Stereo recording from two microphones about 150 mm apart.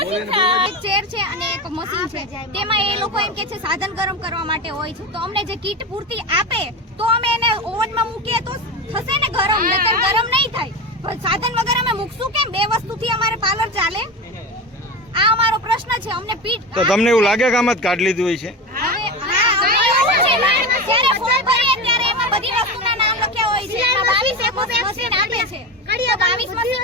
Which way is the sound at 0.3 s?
40° right (ahead or behind).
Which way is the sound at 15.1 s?
35° right (ahead or behind).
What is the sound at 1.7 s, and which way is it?
Speech, 35° right (ahead or behind).